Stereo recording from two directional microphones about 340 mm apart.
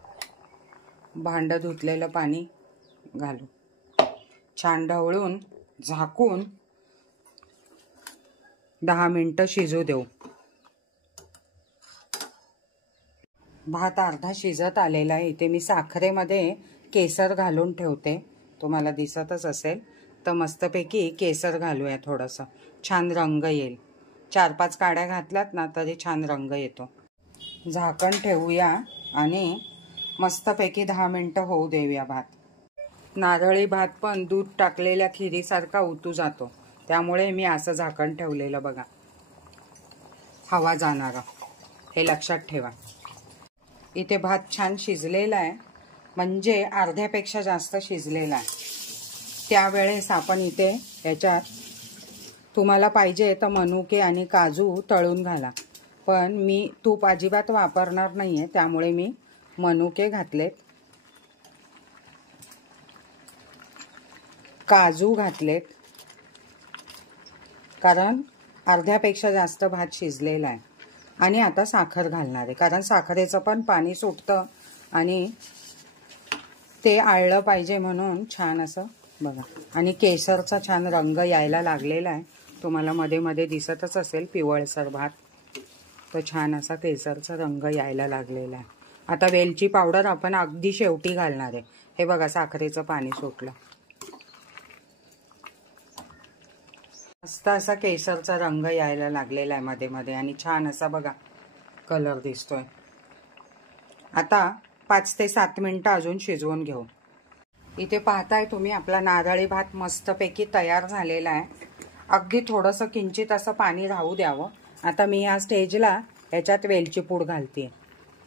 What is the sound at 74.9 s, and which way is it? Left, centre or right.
Speech, left.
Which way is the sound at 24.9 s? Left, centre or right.
Centre.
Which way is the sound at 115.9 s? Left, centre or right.
Left.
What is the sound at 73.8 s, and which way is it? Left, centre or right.
Speech, centre.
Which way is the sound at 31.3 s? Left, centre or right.
Left.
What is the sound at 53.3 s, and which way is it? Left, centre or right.
Speech, left.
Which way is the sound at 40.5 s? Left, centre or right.
Centre.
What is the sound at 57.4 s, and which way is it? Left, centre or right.
Speech, left.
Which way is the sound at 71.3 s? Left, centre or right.
Left.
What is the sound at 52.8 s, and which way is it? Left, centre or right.
Speech, centre.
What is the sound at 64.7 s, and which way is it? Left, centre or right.
Speech, left.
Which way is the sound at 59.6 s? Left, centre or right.
Left.